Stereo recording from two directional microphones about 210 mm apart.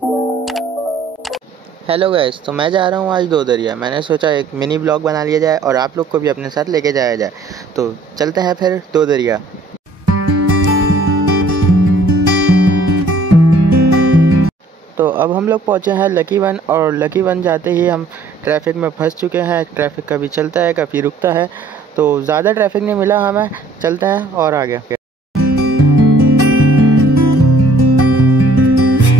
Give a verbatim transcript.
Hello guys, तो मैं जा रहा हूँ आज दो दरिया। मैंने सोचा एक मिनी ब्लॉग बना लिया जाए और आप लोग को भी अपने साथ लेके जाया जाए। तो चलते हैं फिर दो दरिया। तो अब हम लोग पहुँचे हैं लकी वन, और लकी वन जाते ही हम ट्रैफिक में फंस चुके हैं। ट्रैफिक कभी चलता है कभी रुकता है, तो ज़्यादा ट्रैफिक नहीं मिला हमें। चलते हैं और आगे।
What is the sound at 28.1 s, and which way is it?
Music, 90° right.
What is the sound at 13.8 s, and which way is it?
Music, 90° right.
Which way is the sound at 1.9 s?
25° right (ahead or behind).